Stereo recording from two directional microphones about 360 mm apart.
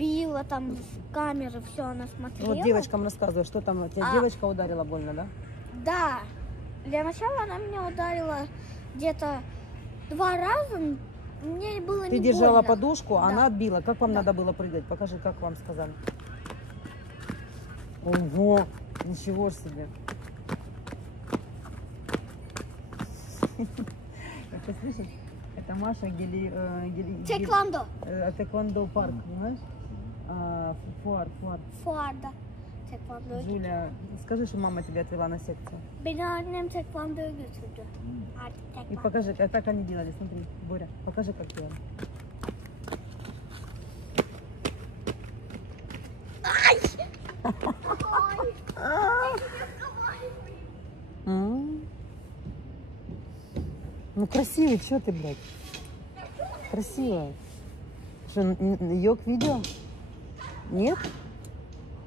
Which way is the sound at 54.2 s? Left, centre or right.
Centre.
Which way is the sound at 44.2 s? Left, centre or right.
Right.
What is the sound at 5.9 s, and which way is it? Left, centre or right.
Speech, centre.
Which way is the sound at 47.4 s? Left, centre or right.
Centre.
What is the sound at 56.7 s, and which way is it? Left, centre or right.
Speech, centre.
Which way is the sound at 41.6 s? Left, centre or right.
Centre.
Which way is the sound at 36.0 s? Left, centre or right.
Centre.